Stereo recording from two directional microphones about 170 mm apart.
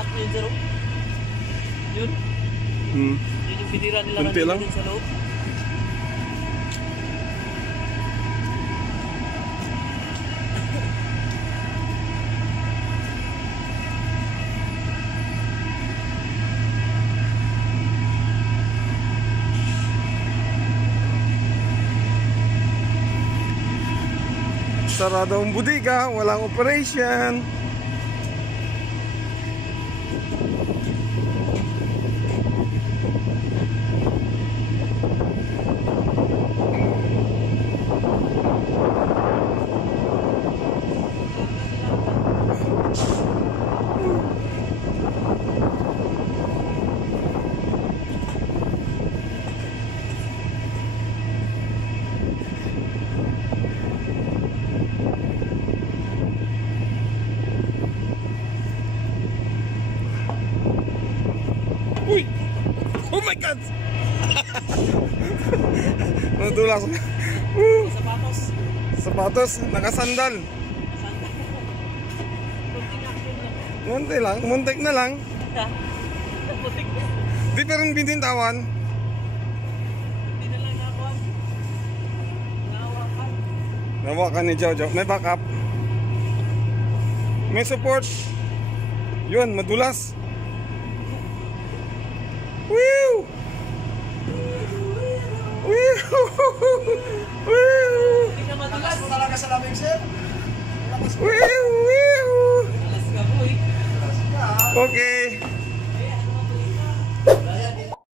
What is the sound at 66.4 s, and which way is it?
Music, 15° right (ahead or behind).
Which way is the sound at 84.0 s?
15° right (ahead or behind).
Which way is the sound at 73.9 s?
5° right (ahead or behind).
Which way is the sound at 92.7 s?
Centre (ahead or behind).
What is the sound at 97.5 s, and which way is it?
Baby cry, 10° right (ahead or behind).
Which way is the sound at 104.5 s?
5° right (ahead or behind).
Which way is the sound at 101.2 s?
10° right (ahead or behind).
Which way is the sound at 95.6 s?
5° right (ahead or behind).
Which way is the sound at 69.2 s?
5° right (ahead or behind).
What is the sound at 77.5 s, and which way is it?
A man's voice, 20° right (ahead or behind).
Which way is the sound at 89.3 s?
15° right (ahead or behind).